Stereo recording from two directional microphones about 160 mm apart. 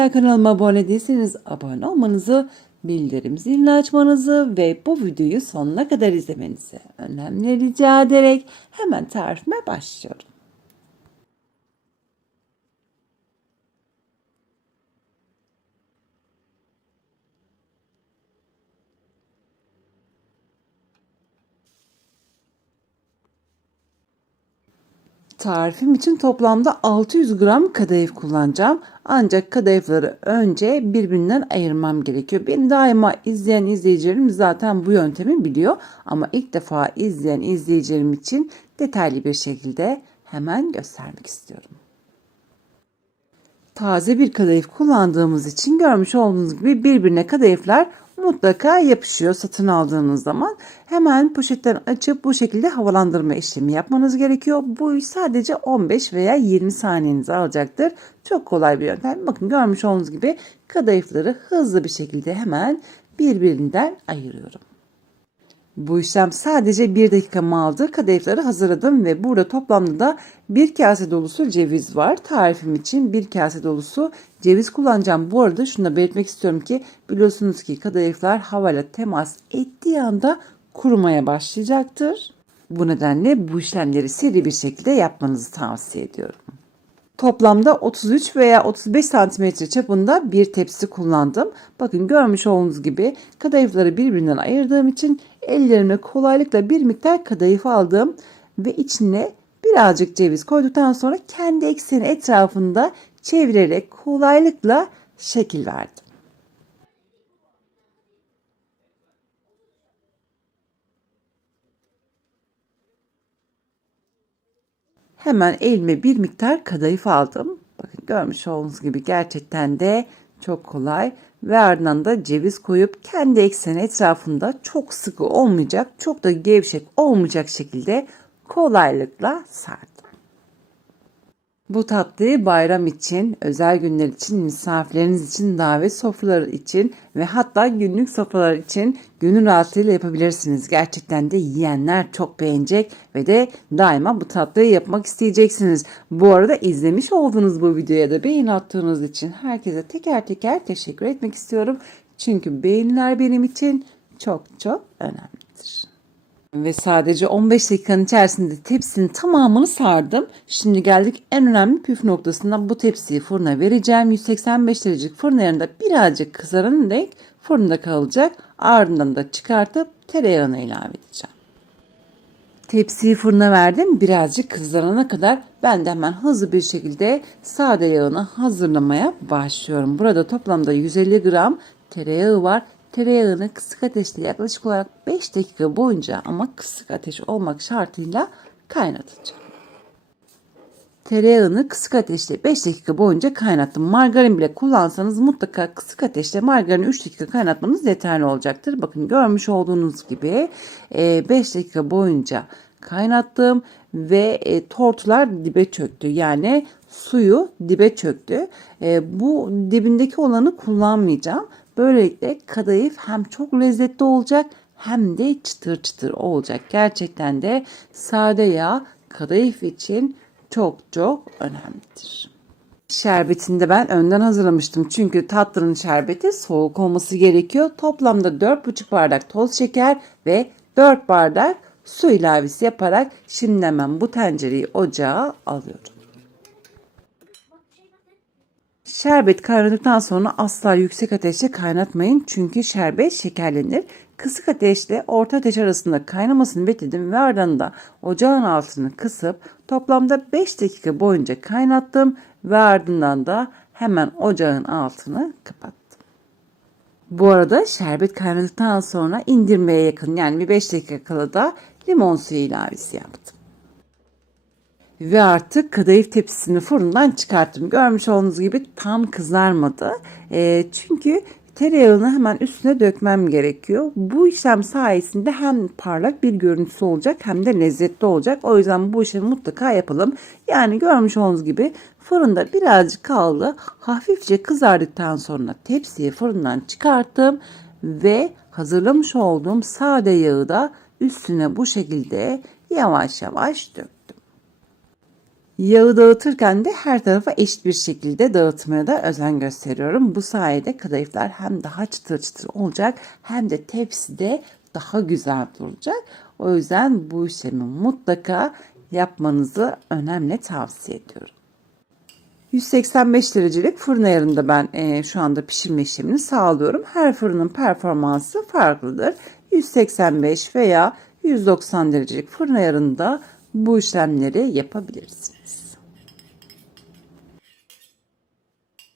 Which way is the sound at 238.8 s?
15° right (ahead or behind).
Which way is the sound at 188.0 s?
25° right (ahead or behind).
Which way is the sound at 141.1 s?
20° right (ahead or behind).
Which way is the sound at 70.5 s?
20° right (ahead or behind).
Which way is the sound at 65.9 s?
20° right (ahead or behind).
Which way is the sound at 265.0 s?
20° right (ahead or behind).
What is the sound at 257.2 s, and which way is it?
A woman's voice, 20° right (ahead or behind).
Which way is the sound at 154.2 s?
25° right (ahead or behind).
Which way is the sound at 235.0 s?
20° right (ahead or behind).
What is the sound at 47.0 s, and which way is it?
Speech, 20° right (ahead or behind).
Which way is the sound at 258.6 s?
20° right (ahead or behind).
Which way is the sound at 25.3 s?
25° right (ahead or behind).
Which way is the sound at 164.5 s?
25° right (ahead or behind).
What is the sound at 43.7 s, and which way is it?
Speech, 20° right (ahead or behind).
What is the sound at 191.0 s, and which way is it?
Speech, 25° right (ahead or behind).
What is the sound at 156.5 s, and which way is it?
A woman's voice, 30° right (ahead or behind).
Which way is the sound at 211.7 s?
20° right (ahead or behind).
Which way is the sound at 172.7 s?
20° right (ahead or behind).